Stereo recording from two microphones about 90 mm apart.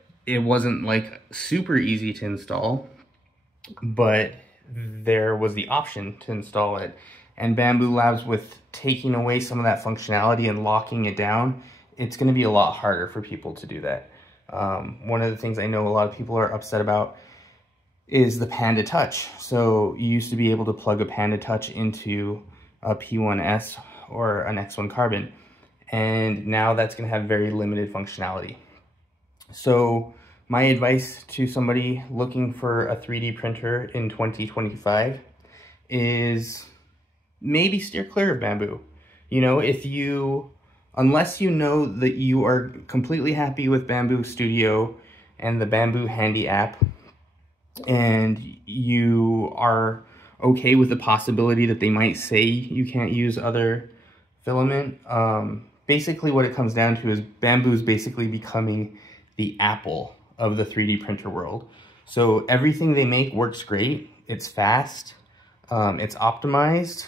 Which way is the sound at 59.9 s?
65° left (ahead or behind).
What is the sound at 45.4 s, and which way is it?
Speech, 25° left (ahead or behind).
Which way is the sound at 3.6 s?
15° left (ahead or behind).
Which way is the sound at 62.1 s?
60° left (ahead or behind).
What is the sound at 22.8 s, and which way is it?
Speech, 25° left (ahead or behind).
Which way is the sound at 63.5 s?
55° left (ahead or behind).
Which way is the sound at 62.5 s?
35° left (ahead or behind).